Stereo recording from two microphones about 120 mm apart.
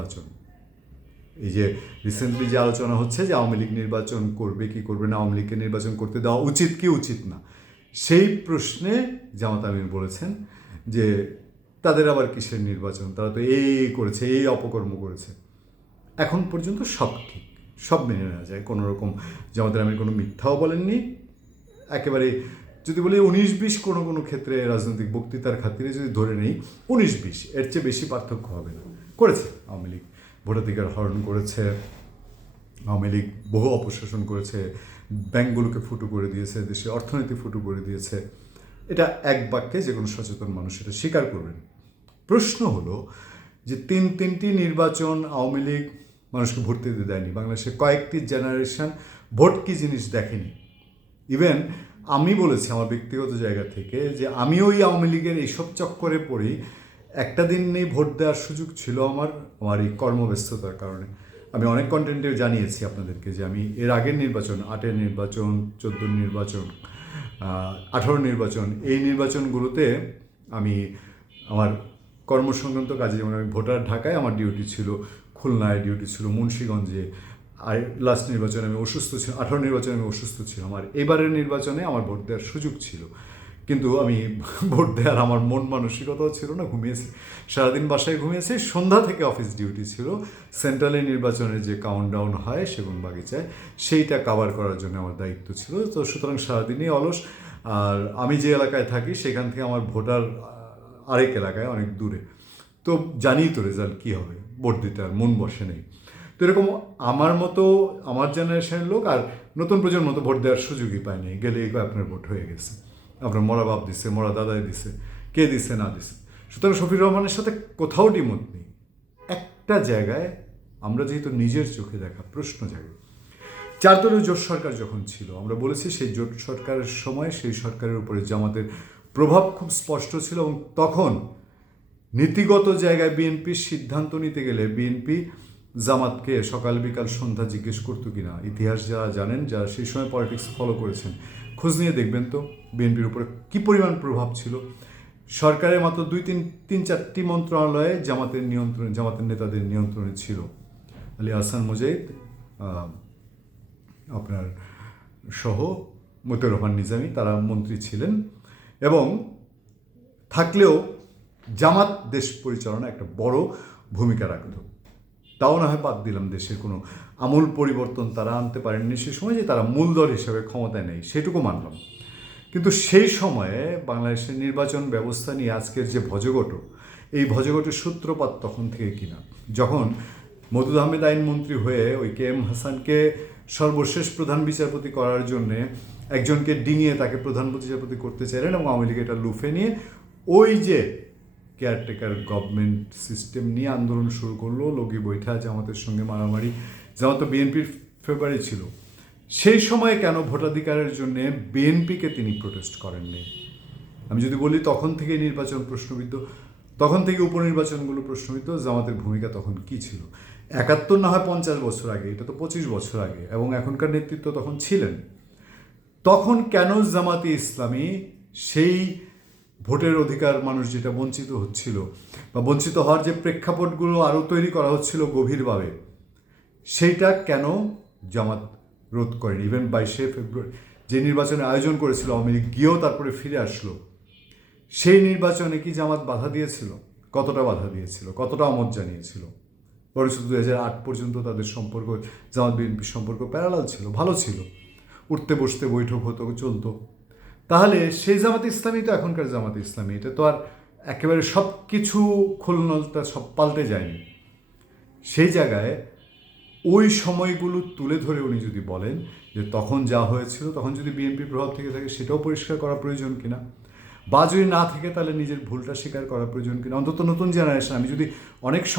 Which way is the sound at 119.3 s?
20° right (ahead or behind).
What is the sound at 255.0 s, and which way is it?
A man's voice, 15° right (ahead or behind).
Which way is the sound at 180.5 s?
20° right (ahead or behind).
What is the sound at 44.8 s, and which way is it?
Speech, 25° right (ahead or behind).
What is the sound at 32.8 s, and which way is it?
A man's voice, 20° right (ahead or behind).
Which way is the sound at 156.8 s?
20° right (ahead or behind).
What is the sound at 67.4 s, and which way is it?
A man's voice, 20° right (ahead or behind).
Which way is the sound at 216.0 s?
20° right (ahead or behind).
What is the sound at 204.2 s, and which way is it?
Speech, 20° right (ahead or behind).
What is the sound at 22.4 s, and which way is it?
A man's voice, 20° right (ahead or behind).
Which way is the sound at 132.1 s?
20° right (ahead or behind).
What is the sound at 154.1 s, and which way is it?
A man's voice, 15° right (ahead or behind).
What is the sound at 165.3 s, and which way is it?
A man's voice, 20° right (ahead or behind).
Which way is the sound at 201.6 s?
20° right (ahead or behind).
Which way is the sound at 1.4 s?
20° right (ahead or behind).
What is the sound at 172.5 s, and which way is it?
Speech, 20° right (ahead or behind).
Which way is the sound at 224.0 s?
20° right (ahead or behind).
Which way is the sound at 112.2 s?
15° right (ahead or behind).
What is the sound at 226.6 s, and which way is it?
Speech, 20° right (ahead or behind).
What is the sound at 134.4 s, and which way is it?
A man's voice, 20° right (ahead or behind).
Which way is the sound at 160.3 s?
20° right (ahead or behind).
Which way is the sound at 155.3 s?
15° right (ahead or behind).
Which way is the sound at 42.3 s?
20° right (ahead or behind).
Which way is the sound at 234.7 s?
20° right (ahead or behind).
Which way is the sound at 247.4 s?
15° right (ahead or behind).